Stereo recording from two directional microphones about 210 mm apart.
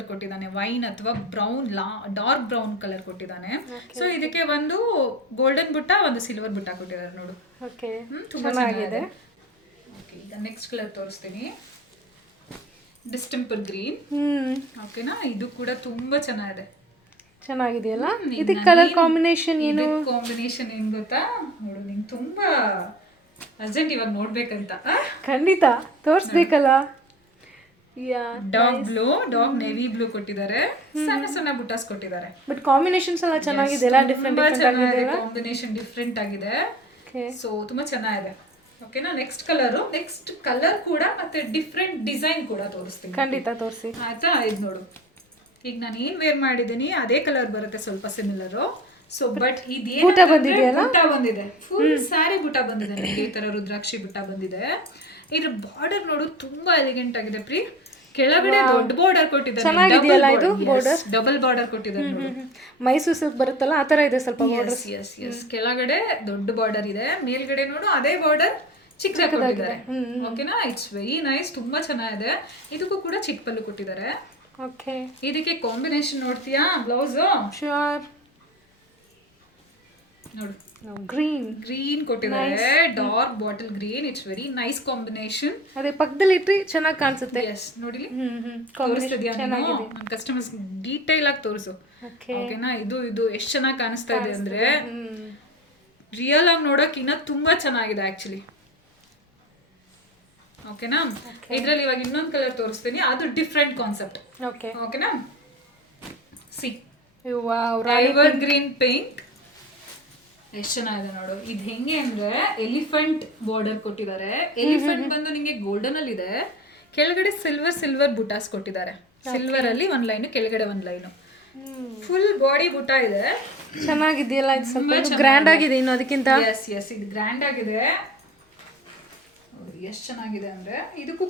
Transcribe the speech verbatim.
ಕೊಟ್ಟಿದ್ದಾನೆ, ವೈನ್ ಅಥವಾ ಬ್ರೌನ್ ಲಾ dark brown colour ಕೊಟ್ಟಿದ್ದಾನೆ. ಸೊ ಇದಕ್ಕೆ ಒಂದು ಗೋಲ್ಡನ್ ಬುಟ್ಟ, ಒಂದು ಸಿಲ್ವರ್ ಬುಟ್ಟ ಕೊಟ್ಟಿದ್ದಾರೆ ನೋಡು. ಓಕೆ, ತುಂಬಾ ಚೆನ್ನಾಗಿದೆ. ಓಕೆ, ಈಗ ನೆಕ್ಸ್ಟ್ ಕಲರ್ ತೋರಿಸ್ತೀನಿ. Distemper green. ಓಕೆನಾ, ಇದು ಕೂಡ ತುಂಬಾ ಚೆನ್ನಾಗಿದೆ. ಚೆನ್ನಾಗಿದೆಯಲ್ಲ. ಇದಕ್ಕೆ ಕಲರ್ ಕಾಂಬಿನೇಷನ್ ಏನು? ಕಾಂಬಿನೇಷನ್ ಏನು ಗೊತ್ತಾ ನೋಡು, ನಿಂಗೆ ತುಂಬಾ ಅರ್ಜೆಂಟ್ ಇವಾಗ ನೋಡ್ಬೇಕಂತ. ಖಂಡಿತ ತೋರಿಸ್ಬೇಕಲ್ಲ. Dog blue, dog navy blue ಕೊಟ್ಟಿದ್ದಾರೆ, ಸಣ್ಣ ಸಣ್ಣ ಬುಟ್ಟಾಸ್ ಕೊಟ್ಟಿದ್ದಾರೆ. ಬಟ್ ಕಾಂಬಿನೇಷನ್ಸ್ ಎಲ್ಲ ಚೆನ್ನಾಗಿದೆ ಅಲ್ಲ, ಡಿಫರೆಂಟ್ ಆಗಿದೆ ಕಾಂಬಿನೇಷನ್, ಡಿಫರೆಂಟ್ ಆಗಿದೆ. ಸೊ ತುಂಬಾ ಚೆನ್ನಾಗಿದೆ. ಓಕೆನಾ, ನೆಕ್ಸ್ಟ್ ಕಲರ್ ನೆಕ್ಸ್ಟ್ ಕಲರ್ ಕೂಡ ಮತ್ತೆ ಡಿಫರೆಂಟ್ ಡಿಸೈನ್ ಕೂಡ ತೋರಿಸ್ತೀನಿ. ಖಂಡಿತ ತೋರಿಸಿ ಆಯ್ತಾ. ಇದು ನೋಡು, ಈಗ ನಾನು ಏನ್ ವೇರ್ ಮಾಡಿದ್ದೀನಿ ಅದೇ ಕಲರ್ ಬರುತ್ತೆ, ಸ್ವಲ್ಪ ಸಿಮಿಲರ್. ಸೊ ಬಟ್ ಇದೇನು ಬುಟ್ಟ ಬಂದಿದೆ, ಫುಲ್ ಸ್ಯಾರಿ ಬುಟ್ಟ ಬಂದಿದೆ ನನಗೆ. ಈ ತರ ರುದ್ರಾಕ್ಷಿ ಬುಟ್ಟ ಬಂದಿದೆ. ಇದ್ರ ಬಾರ್ಡರ್ ನೋಡು ತುಂಬಾ ಎಲಿಗೆಂಟ್ ಆಗಿದೆ ಪ್ರೀ. ಕೆಳಗಡೆ ದೊಡ್ಡ ಬಾರ್ಡರ್ ಕೊಟ್ಟಿದ್ದಾರೆ, ಡಬಲ್ ಬಾರ್ಡರ್ ಕೊಟ್ಟಿದ್ದಾರೆ. ಮೈಸೂರು ಸಿಲ್ಕ್ ಬರುತ್ತಲ್ಲ ಆ ತರ ಇದೆ ಸ್ವಲ್ಪ ಬಾರ್ಡರ್. ಎಸ್ ಎಸ್ ಕೆಳಗಡೆ ದೊಡ್ಡ ಬಾರ್ಡರ್ ಇದೆ, ಮೇಲ್ಗಡೆ ನೋಡು ಅದೇ ಬಾರ್ಡರ್ ಚಿಕ್ಕ ಕೊಟ್ಟಿದ್ದಾರೆ. ಓಕೆನಾ, ಇಟ್ಸ್ ವೆರಿ ನೈಸ್, ತುಂಬಾ ಚೆನ್ನಾಗಿದೆ. ಇದಕ್ಕೂ ಕೂಡ ಚಿಕ್ಕ ಪಲ್ಲು ಕೊಟ್ಟಿದ್ದಾರೆ. ಓಕೆ, ಇದಕ್ಕೆ ಕಾಂಬಿನೇಷನ್ ನೋಡ್ತೀಯಾ ಬ್ಲೌಸ್? ಶೂರ್. ನೋಡು, ಗ್ರೀನ್ ಗ್ರೀನ್ ಕೊಟ್ಟಿದ್ದಾರೆ, dark bottle green. It's very nice combination. ಅದೇ ಪಕ್ಕದಲ್ಲಿ ಇಟ್ರಿ ಚೆನ್ನಾಗಿ ಕಾಣಿಸುತ್ತೆ. ಎಸ್ ನೋಡಿ, ತೋರಿಸ್ತಿದ್ಯಾ ನಾನು ಕಸ್ಟಮರ್ಸ್ ಡೀಟೇಲ್ ಆಗಿ ತೋರಿಸು. ಓಕೆನಾ, ಇದು ಇದು ಎಷ್ಟು ಚೆನ್ನಾಗಿ ಕಾಣಿಸ್ತಾ ಇದೆ ಅಂದ್ರೆ ರಿಯಲ್ ಆಗಿ ನೋಡೋಕೆ ಇನ್ನ ತುಂಬಾ ಚೆನ್ನಾಗಿದೆ ಆಕ್ಚುಲಿ. ಓಕೆನಾ, ಇದ್ರಲ್ಲಿ ಇವಾಗ ಇನ್ನೊಂದು ಕಲರ್ ತೋರಿಸ್ತೀನಿ, ಅದು ಡಿಫ್ರೆಂಟ್ ಕಾನ್ಸೆಪ್ಟ್. ಓಕೆನಾ, ಸಿ ರೈವರ್ ಗ್ರೀನ್ ಪಿಂಕ್ ಎಷ್ಟು ಚೆನ್ನಾಗಿದೆ ನೋಡು. ಇದು ಹೆಂಗೆ ಅಂದ್ರೆ ಎಲಿಫೆಂಟ್ ಬಾರ್ಡರ್ ಕೊಟ್ಟಿದ್ದಾರೆ. ಎಲಿಫೆಂಟ್ ಬಂದು ನಿಮಗೆ ಗೋಲ್ಡನ್ ಅಲ್ಲಿ ಇದೆ, ಕೆಳಗಡೆ ಸಿಲ್ವರ್ ಸಿಲ್ವರ್ ಬುಟಾಸ್ ಕೊಟ್ಟಿದ್ದಾರೆ. ಸಿಲ್ವರ್ ಅಲ್ಲಿ ಒಂದ್ ಲೈನ್, ಕೆಳಗಡೆ ಒಂದ್ ಲೈನ್, ಫುಲ್ ಬಾಡಿ ಬುಟ್ಟ ಇದೆ. ಚೆನ್ನಾಗಿದೆಯಲ್ಲ, ಇದು ಸ್ವಲ್ಪ ಗ್ರ್ಯಾಂಡ್ ಆಗಿದೆ ಇನ್ನು ಅದಕ್ಕಿಂತ. ಎಸ್ ಎಸ್ ಇದು ಗ್ರ್ಯಾಂಡ್ ಆಗಿದೆ, ಎಷ್ಟು ಚೆನ್ನಾಗಿದೆ ಅಂದ್ರೆ ಇದಕ್ಕೂ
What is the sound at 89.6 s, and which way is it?
A woman's voice, 55° left (ahead or behind).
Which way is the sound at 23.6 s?
50° left (ahead or behind).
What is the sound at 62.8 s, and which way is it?
A woman's voice, centre (ahead or behind).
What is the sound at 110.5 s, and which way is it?
A woman's voice, 40° left (ahead or behind).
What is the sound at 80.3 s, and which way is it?
A woman's voice, 50° left (ahead or behind).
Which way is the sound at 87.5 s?
50° left (ahead or behind).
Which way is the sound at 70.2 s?
50° left (ahead or behind).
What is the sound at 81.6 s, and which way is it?
A woman's voice, 50° left (ahead or behind).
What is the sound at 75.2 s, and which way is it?
A woman's voice, 55° left (ahead or behind).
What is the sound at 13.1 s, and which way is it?
A woman's voice, 50° left (ahead or behind).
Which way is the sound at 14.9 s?
60° left (ahead or behind).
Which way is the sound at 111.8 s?
25° left (ahead or behind).